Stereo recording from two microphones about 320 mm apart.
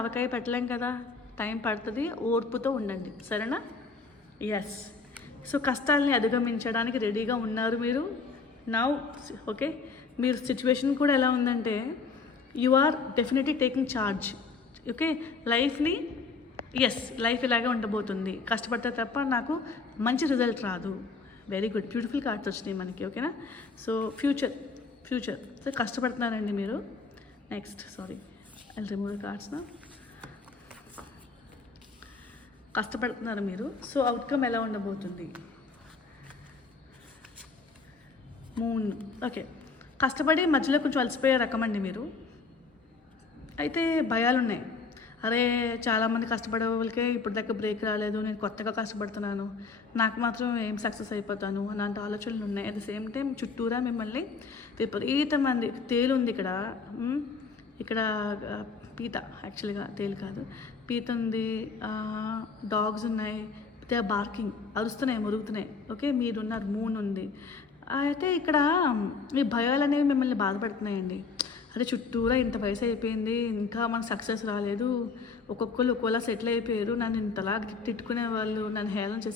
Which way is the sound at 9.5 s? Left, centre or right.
Centre.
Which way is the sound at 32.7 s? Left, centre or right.
Centre.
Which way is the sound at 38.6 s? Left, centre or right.
Centre.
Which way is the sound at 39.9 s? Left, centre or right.
Centre.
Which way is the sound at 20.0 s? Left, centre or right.
Centre.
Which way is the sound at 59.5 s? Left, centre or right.
Centre.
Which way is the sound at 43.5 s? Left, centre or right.
Centre.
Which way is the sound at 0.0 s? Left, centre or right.
Centre.